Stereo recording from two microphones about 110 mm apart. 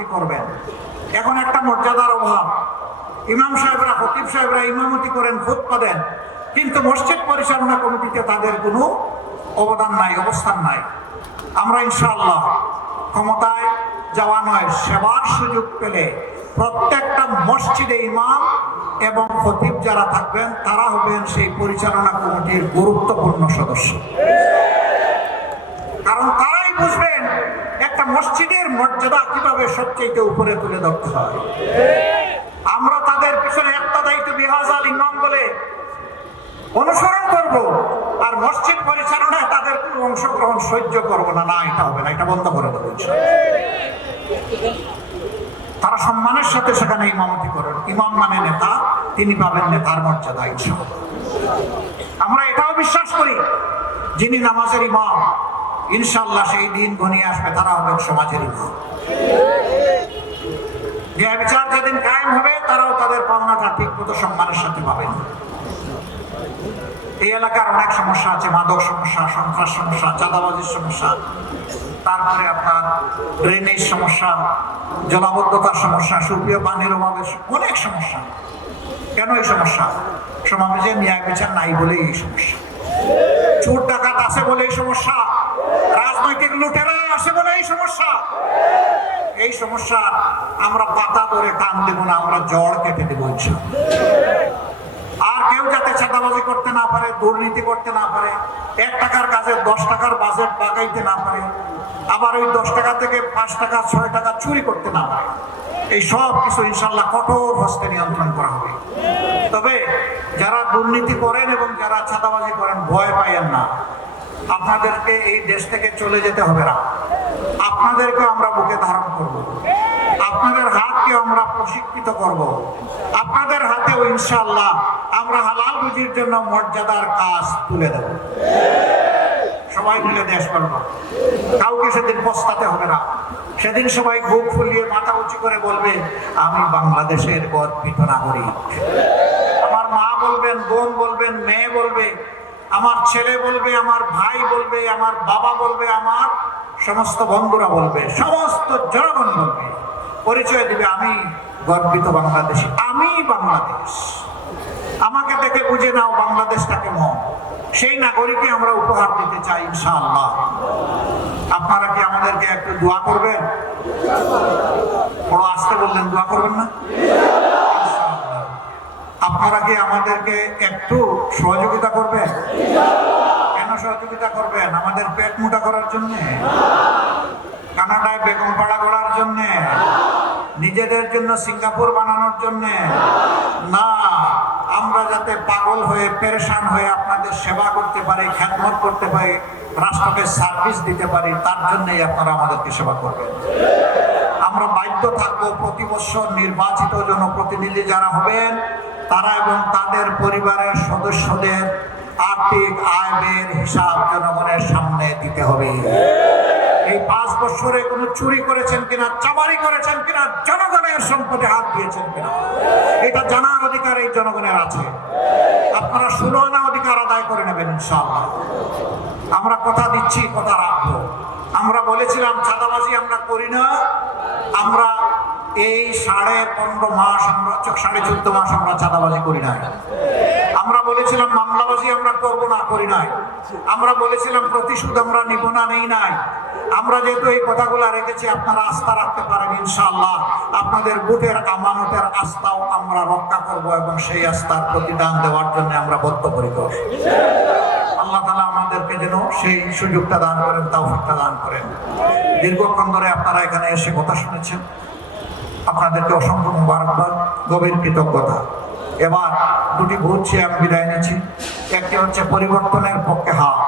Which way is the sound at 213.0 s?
25° right (ahead or behind).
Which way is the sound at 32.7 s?
25° right (ahead or behind).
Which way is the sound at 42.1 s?
25° right (ahead or behind).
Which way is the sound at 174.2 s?
25° right (ahead or behind).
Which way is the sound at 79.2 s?
25° right (ahead or behind).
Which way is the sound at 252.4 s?
25° right (ahead or behind).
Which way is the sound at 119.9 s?
30° right (ahead or behind).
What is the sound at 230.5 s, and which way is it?
A man's voice, 30° right (ahead or behind).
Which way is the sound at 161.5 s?
25° right (ahead or behind).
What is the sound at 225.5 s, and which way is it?
A man's voice, 25° right (ahead or behind).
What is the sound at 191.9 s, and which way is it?
A man's voice, 25° right (ahead or behind).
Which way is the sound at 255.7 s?
25° right (ahead or behind).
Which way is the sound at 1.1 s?
30° right (ahead or behind).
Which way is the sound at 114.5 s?
30° right (ahead or behind).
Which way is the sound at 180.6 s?
25° right (ahead or behind).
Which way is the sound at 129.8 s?
25° right (ahead or behind).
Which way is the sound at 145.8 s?
25° right (ahead or behind).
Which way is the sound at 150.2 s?
25° right (ahead or behind).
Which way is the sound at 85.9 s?
25° right (ahead or behind).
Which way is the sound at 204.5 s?
25° right (ahead or behind).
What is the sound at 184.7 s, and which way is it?
A man's voice, 25° right (ahead or behind).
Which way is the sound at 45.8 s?
25° right (ahead or behind).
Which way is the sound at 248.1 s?
25° right (ahead or behind).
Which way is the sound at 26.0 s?
25° right (ahead or behind).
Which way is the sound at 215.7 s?
25° right (ahead or behind).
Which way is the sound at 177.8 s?
25° right (ahead or behind).